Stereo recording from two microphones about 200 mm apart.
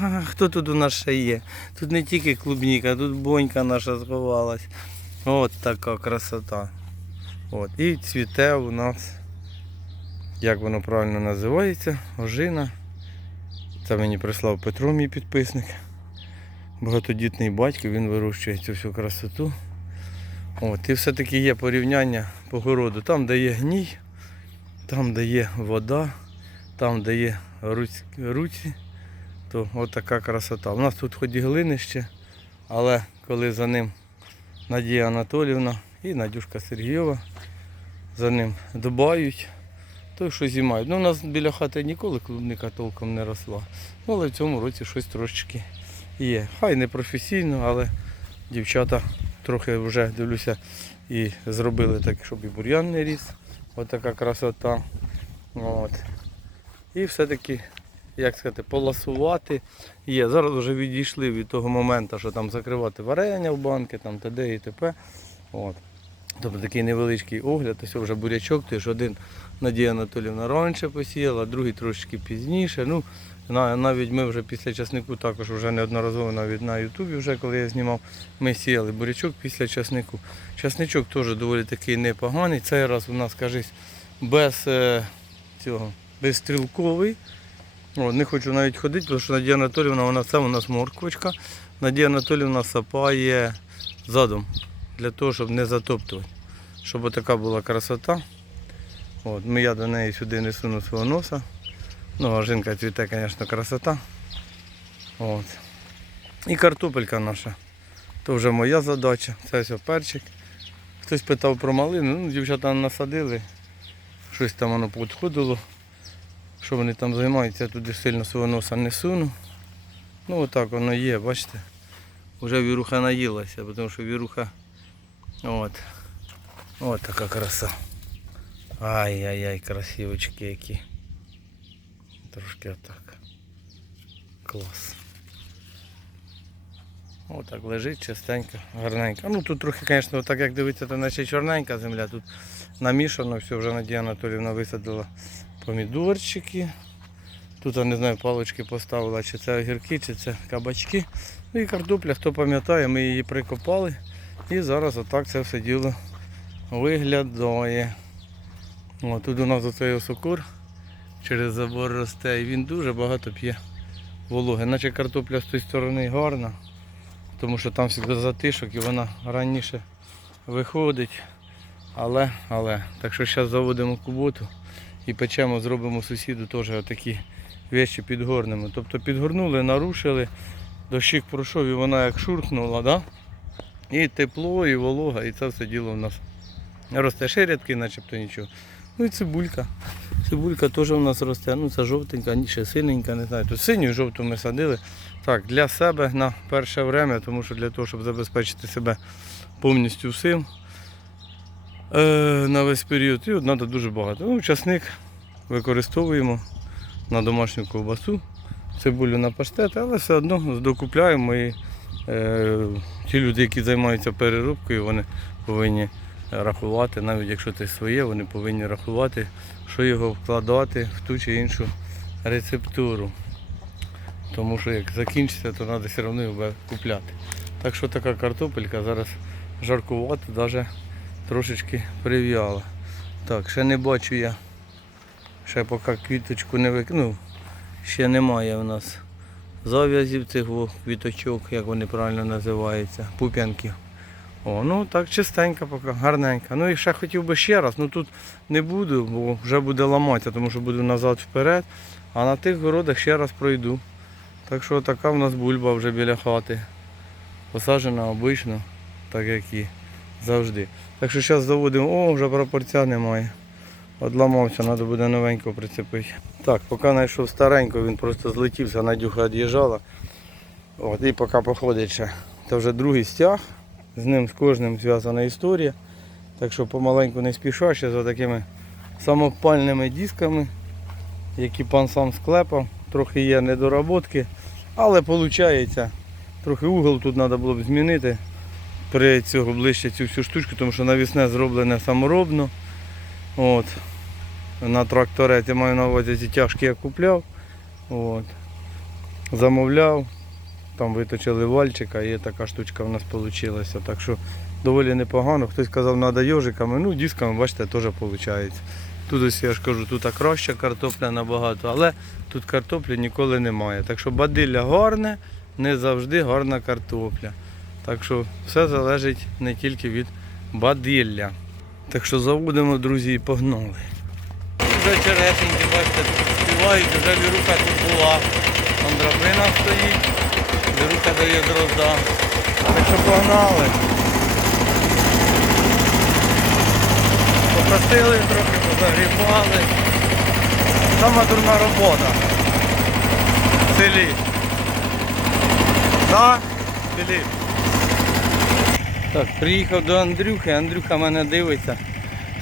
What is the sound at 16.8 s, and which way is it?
Speech, centre (ahead or behind).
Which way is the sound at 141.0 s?
5° right (ahead or behind).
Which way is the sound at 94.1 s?
Centre (ahead or behind).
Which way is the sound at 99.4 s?
15° right (ahead or behind).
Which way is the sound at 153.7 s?
10° right (ahead or behind).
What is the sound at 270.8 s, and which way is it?
Speech, 15° right (ahead or behind).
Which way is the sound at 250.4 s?
Centre (ahead or behind).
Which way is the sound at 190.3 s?
15° left (ahead or behind).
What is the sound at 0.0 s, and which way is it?
Speech, 10° right (ahead or behind).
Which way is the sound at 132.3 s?
5° right (ahead or behind).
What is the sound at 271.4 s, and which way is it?
Speech, 5° right (ahead or behind).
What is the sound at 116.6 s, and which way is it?
Speech, 20° right (ahead or behind).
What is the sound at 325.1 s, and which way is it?
Speech, centre (ahead or behind).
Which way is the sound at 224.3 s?
10° right (ahead or behind).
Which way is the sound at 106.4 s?
20° right (ahead or behind).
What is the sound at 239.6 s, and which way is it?
Speech, 5° right (ahead or behind).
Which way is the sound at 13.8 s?
Centre (ahead or behind).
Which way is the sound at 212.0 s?
10° left (ahead or behind).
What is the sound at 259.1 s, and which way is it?
Speech, 10° right (ahead or behind).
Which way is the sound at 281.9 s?
5° right (ahead or behind).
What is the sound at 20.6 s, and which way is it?
Speech, centre (ahead or behind).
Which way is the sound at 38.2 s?
10° right (ahead or behind).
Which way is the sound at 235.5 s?
15° right (ahead or behind).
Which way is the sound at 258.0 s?
5° left (ahead or behind).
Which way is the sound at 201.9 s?
Centre (ahead or behind).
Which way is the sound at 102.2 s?
5° right (ahead or behind).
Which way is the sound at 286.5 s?
10° right (ahead or behind).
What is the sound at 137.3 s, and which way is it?
Speech, 5° right (ahead or behind).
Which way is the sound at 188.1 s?
Centre (ahead or behind).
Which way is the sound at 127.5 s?
15° right (ahead or behind).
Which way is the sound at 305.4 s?
15° right (ahead or behind).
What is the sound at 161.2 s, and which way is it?
Speech, centre (ahead or behind).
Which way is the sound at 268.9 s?
30° right (ahead or behind).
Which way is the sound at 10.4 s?
5° right (ahead or behind).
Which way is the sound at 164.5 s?
Centre (ahead or behind).